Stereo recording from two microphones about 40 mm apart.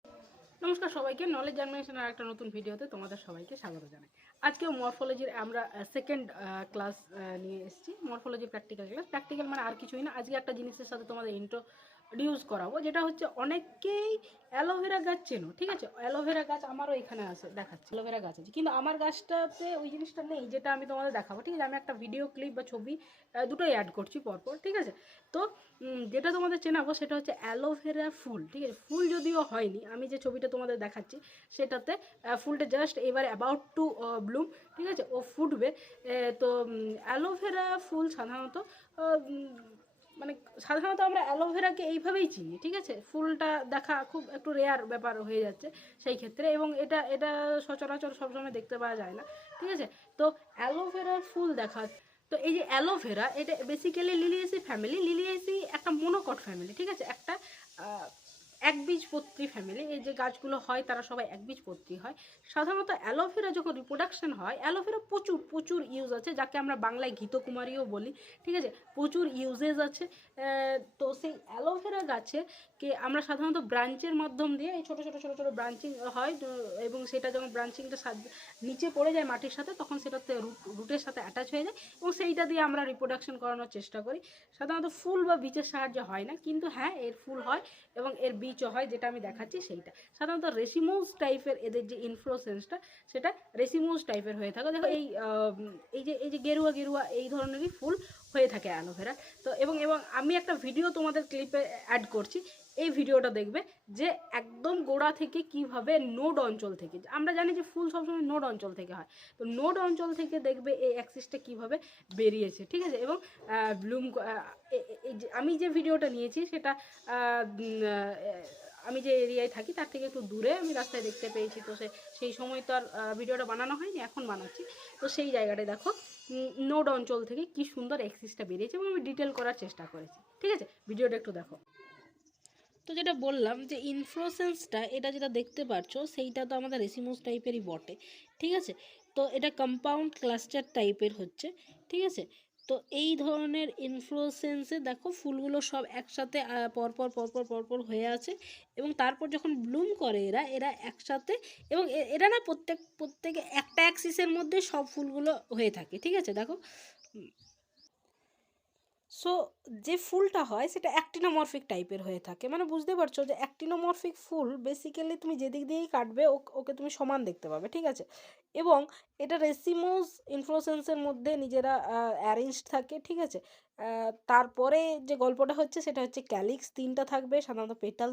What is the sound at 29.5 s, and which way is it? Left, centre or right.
Speech, centre.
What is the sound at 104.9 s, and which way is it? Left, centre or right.
A woman's voice, right.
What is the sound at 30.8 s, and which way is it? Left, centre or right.
Speech, centre.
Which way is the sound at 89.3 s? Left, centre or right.
Right.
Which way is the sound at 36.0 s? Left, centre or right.
Right.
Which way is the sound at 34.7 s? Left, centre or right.
Right.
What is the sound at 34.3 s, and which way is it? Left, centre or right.
Speech, right.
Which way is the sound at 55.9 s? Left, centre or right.
Right.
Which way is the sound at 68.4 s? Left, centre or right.
Right.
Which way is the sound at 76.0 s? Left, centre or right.
Centre.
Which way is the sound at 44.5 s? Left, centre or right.
Right.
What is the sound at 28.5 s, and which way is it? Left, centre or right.
Speech, right.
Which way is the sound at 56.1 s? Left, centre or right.
Right.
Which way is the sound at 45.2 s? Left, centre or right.
Right.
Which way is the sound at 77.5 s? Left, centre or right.
Centre.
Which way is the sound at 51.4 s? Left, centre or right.
Right.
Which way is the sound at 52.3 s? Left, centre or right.
Right.